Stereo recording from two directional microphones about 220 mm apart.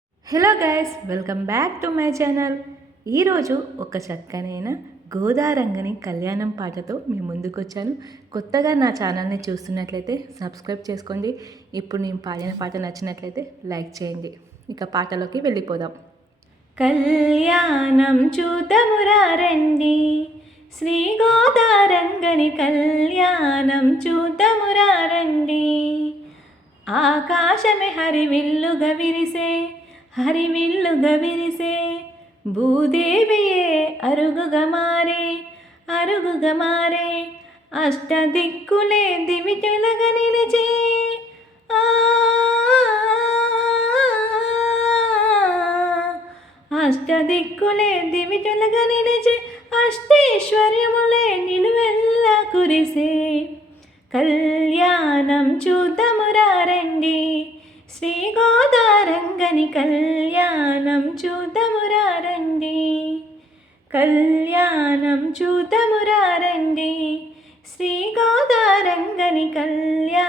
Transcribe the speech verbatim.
Hello guys, welcome back to my channel. ఈరోజు ఒక చక్కనైన గోదారంగని కళ్యాణం పాటతో మీ ముందుకు వచ్చాను. కొత్తగా నా ఛానల్ని చూస్తున్నట్లయితే సబ్స్క్రైబ్ చేసుకోండి. ఇప్పుడు నేను పాడిన పాట నచ్చినట్లయితే లైక్ చేయండి. ఇక పాటలోకి వెళ్ళిపోదాం. కళ్యాణం చూద్దామురా రండి, శ్రీ గోదారంగని కళ్యాణం చూద్దామురా రండి. ఆకాశమే హరివిల్లుగా విరిసే, హరివిల్లుగా విరిసే, భూదేవియే అరుగుగా మారే, అరుగుగా మారే, అష్టదిక్కులే దివిటులుగా నిలిచే. అష్టదిక్కులే దివిటులుగా నిలిచే, అష్టైశ్వర్యములే నిలువెల్లా కురిసే. కళ్యాణం చూద్దామురా రండి, శ్రీ గోదారంగని కళ్యాణం చూద్దామురా రండి. కళ్యాణం చూద్దామురా రండి, శ్రీ గోదారంగని కళ్యాణం.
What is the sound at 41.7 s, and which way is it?
Humming, centre (ahead or behind).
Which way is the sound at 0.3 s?
15° right (ahead or behind).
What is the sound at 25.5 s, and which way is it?
A woman's voice, centre (ahead or behind).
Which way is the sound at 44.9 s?
Centre (ahead or behind).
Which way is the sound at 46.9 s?
Centre (ahead or behind).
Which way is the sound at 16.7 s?
5° right (ahead or behind).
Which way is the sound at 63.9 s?
10° right (ahead or behind).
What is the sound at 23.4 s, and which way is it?
Singing, centre (ahead or behind).